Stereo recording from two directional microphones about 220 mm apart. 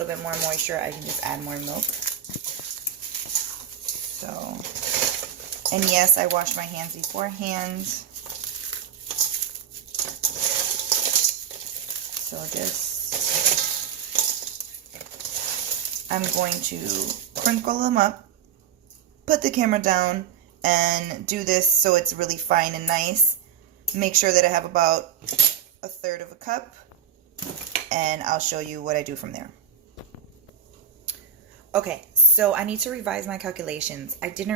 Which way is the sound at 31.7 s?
5° right (ahead or behind).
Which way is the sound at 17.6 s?
40° right (ahead or behind).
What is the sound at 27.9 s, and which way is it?
Speech, 35° right (ahead or behind).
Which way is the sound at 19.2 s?
40° right (ahead or behind).